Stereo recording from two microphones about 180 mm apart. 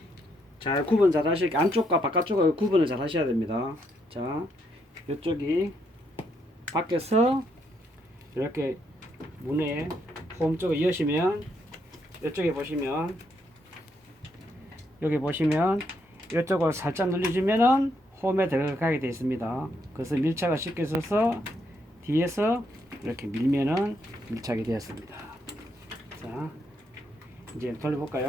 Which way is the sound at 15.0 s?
10° right (ahead or behind).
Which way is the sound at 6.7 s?
30° right (ahead or behind).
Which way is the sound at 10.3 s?
10° right (ahead or behind).